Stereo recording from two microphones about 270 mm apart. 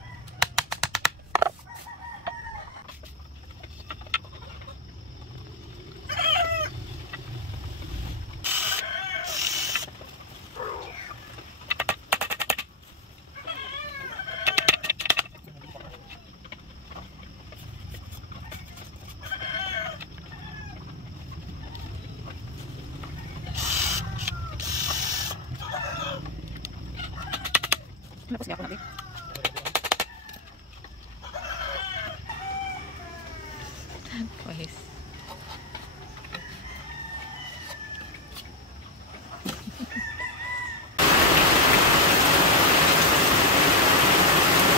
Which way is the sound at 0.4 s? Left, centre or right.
Centre.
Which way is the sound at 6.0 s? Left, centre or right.
Right.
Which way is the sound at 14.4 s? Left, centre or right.
Centre.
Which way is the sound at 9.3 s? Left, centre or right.
Centre.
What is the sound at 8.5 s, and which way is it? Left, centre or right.
Mechanisms, centre.